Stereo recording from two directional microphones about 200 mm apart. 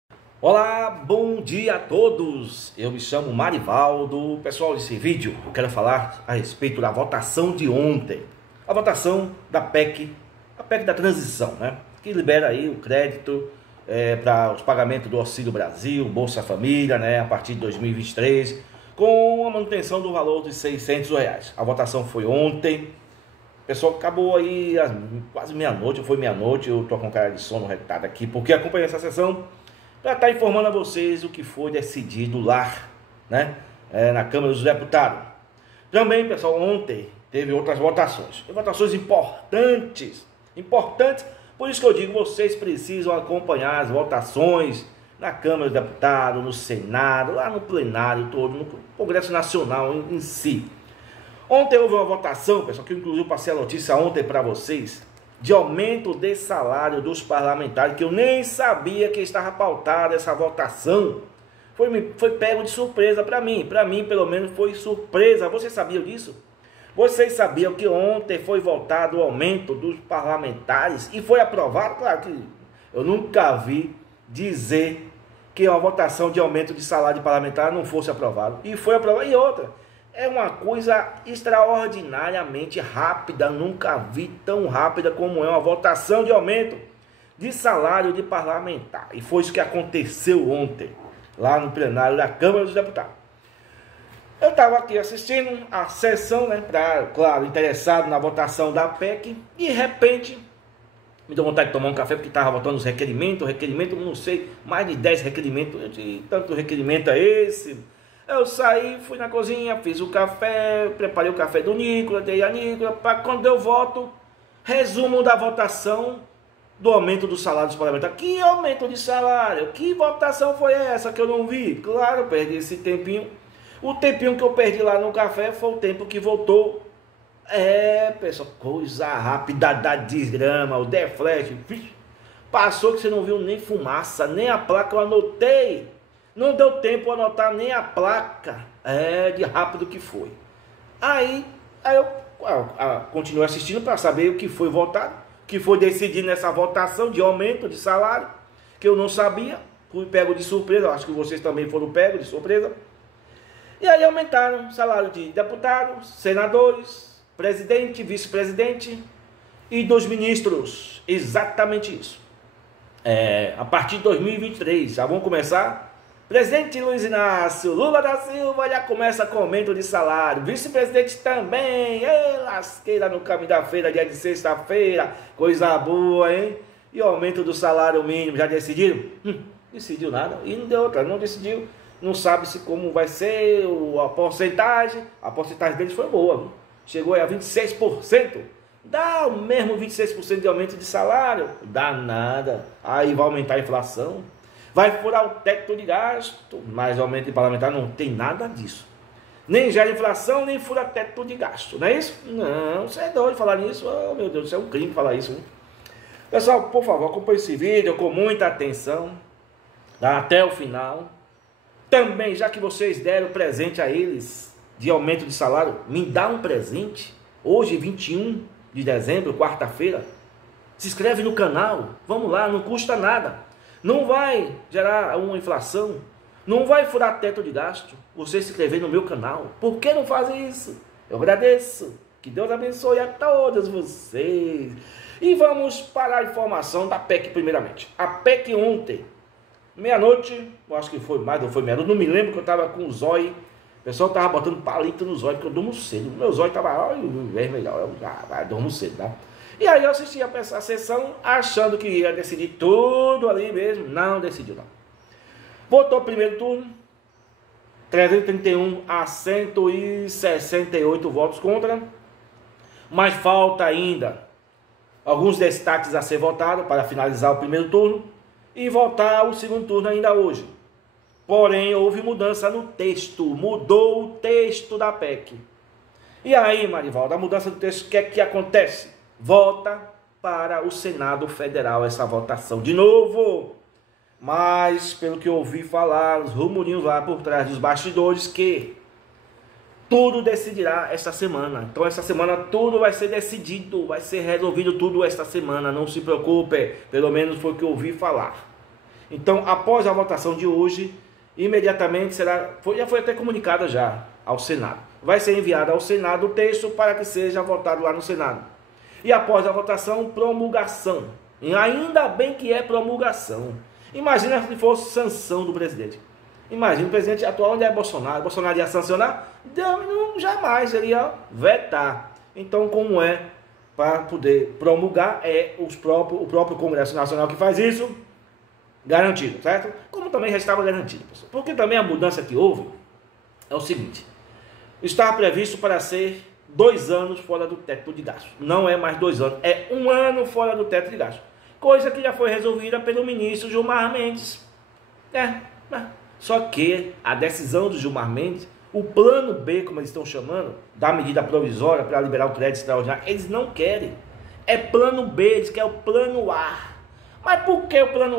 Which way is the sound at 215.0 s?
5° right (ahead or behind).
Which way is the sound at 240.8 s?
15° right (ahead or behind).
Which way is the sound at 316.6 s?
15° right (ahead or behind).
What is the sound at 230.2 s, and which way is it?
A man's voice, 10° right (ahead or behind).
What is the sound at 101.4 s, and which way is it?
Speech, 15° right (ahead or behind).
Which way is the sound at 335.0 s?
Centre (ahead or behind).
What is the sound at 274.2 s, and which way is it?
A man's voice, 10° right (ahead or behind).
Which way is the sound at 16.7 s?
15° right (ahead or behind).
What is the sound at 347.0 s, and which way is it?
A man's voice, 10° right (ahead or behind).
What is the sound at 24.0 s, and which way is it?
A man's voice, 10° right (ahead or behind).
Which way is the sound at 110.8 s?
5° right (ahead or behind).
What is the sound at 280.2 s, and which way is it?
A man's voice, centre (ahead or behind).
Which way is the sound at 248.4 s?
10° right (ahead or behind).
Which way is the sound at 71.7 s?
10° right (ahead or behind).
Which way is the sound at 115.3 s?
10° right (ahead or behind).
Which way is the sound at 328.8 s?
10° right (ahead or behind).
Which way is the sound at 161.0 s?
10° right (ahead or behind).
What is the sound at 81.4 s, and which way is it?
Speech, 15° right (ahead or behind).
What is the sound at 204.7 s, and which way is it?
Speech, 15° right (ahead or behind).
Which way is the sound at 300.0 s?
10° right (ahead or behind).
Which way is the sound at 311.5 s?
10° right (ahead or behind).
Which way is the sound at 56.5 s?
5° right (ahead or behind).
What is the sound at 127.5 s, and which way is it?
A man's voice, 15° right (ahead or behind).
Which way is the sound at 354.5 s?
10° right (ahead or behind).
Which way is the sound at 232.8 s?
10° right (ahead or behind).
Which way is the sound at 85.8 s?
10° right (ahead or behind).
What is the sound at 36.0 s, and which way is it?
A man's voice, 10° right (ahead or behind).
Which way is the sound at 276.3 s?
10° right (ahead or behind).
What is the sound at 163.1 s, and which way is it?
Speech, 15° right (ahead or behind).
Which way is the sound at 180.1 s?
15° right (ahead or behind).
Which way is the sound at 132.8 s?
10° right (ahead or behind).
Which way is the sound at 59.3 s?
10° right (ahead or behind).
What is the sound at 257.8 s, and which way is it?
A man's voice, 15° right (ahead or behind).